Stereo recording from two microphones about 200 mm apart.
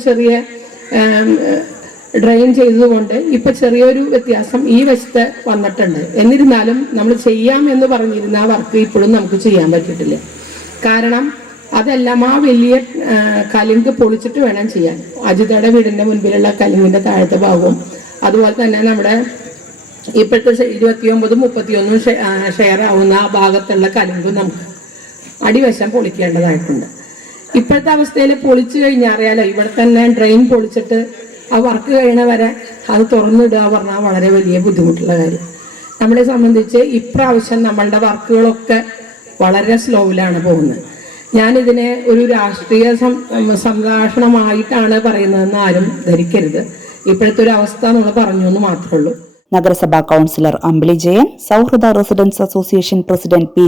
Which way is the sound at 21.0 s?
45° right (ahead or behind).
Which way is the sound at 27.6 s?
45° right (ahead or behind).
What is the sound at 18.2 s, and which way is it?
Speech, 45° right (ahead or behind).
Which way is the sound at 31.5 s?
40° right (ahead or behind).